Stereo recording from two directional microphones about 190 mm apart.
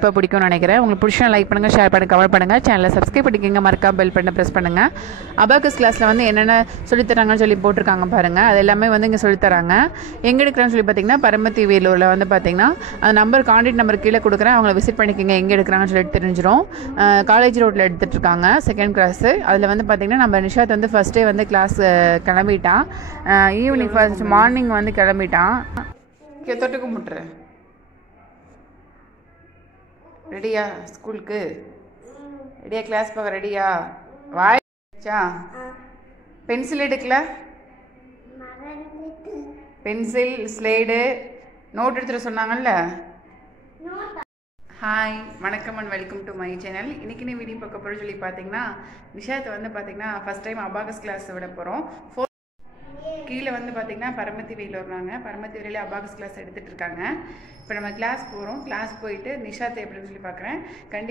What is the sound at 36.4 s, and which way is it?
A woman's voice, 5° right (ahead or behind).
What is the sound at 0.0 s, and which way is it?
A woman's voice, 50° right (ahead or behind).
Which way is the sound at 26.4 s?
5° right (ahead or behind).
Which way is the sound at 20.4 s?
35° right (ahead or behind).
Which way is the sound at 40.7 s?
10° right (ahead or behind).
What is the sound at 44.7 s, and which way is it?
A woman's voice, centre (ahead or behind).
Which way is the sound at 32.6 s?
5° right (ahead or behind).